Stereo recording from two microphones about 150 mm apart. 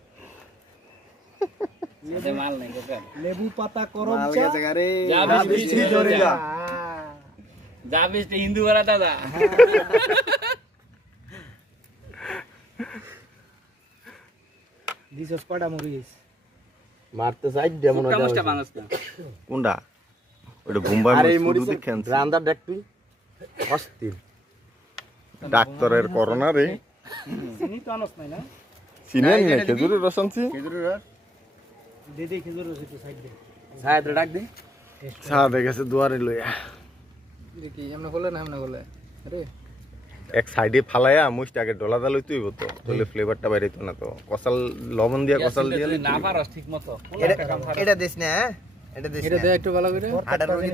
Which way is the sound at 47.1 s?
70° right (ahead or behind).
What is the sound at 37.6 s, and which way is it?
Speech, 35° right (ahead or behind).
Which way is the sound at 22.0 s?
30° right (ahead or behind).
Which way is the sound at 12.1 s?
5° left (ahead or behind).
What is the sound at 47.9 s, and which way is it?
Speech, 10° right (ahead or behind).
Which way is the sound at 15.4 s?
45° right (ahead or behind).